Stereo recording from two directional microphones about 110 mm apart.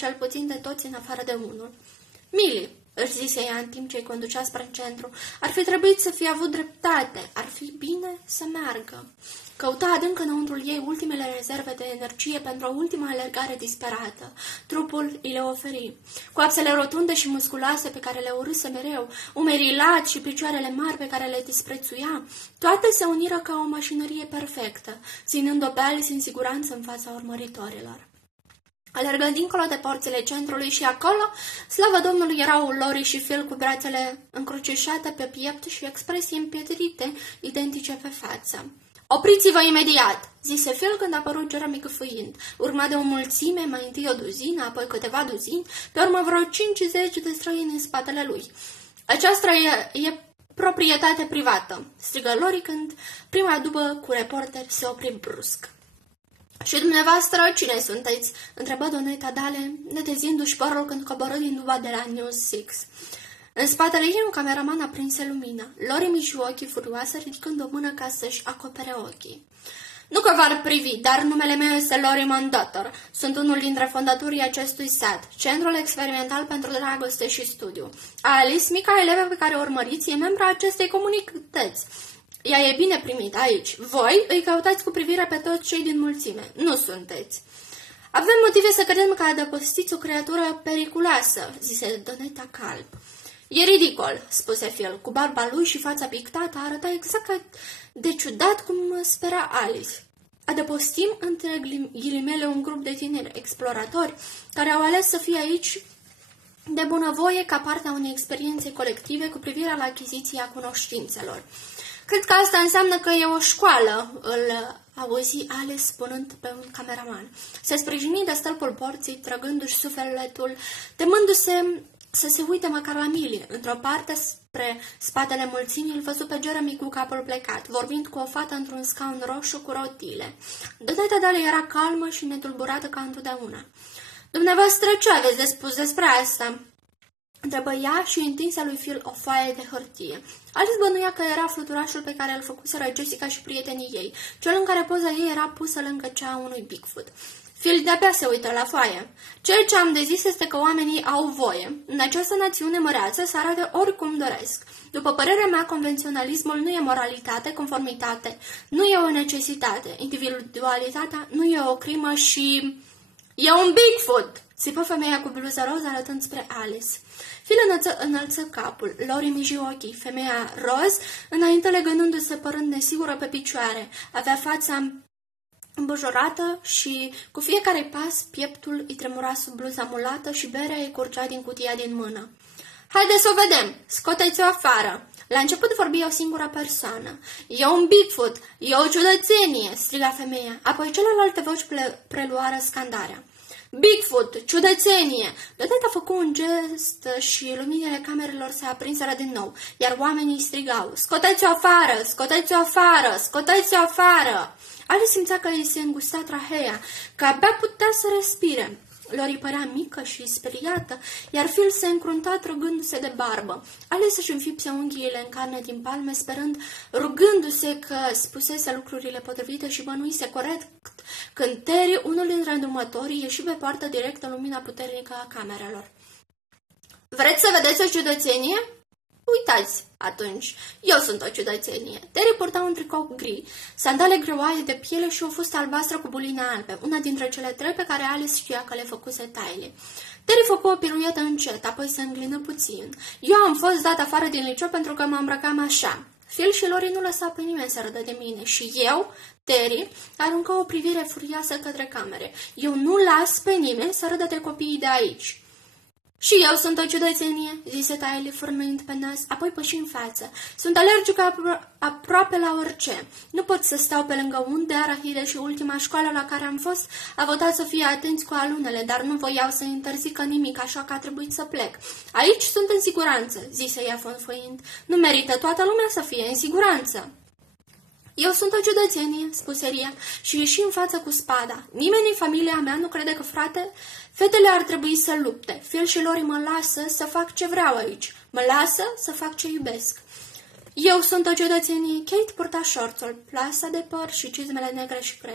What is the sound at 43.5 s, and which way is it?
A woman's voice, 35° left (ahead or behind).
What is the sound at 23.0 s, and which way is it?
A woman's voice, 20° left (ahead or behind).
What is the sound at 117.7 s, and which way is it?
A woman's voice, 30° left (ahead or behind).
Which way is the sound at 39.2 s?
25° left (ahead or behind).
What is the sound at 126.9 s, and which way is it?
A woman's voice, 20° left (ahead or behind).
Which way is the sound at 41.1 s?
25° left (ahead or behind).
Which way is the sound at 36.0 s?
30° left (ahead or behind).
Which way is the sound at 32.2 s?
30° left (ahead or behind).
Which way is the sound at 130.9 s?
30° left (ahead or behind).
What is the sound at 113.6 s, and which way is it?
A woman's voice, 30° left (ahead or behind).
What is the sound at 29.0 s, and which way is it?
A woman's voice, 20° left (ahead or behind).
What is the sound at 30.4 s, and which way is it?
A woman's voice, 30° left (ahead or behind).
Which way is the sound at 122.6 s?
30° left (ahead or behind).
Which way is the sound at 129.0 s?
25° left (ahead or behind).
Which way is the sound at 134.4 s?
30° left (ahead or behind).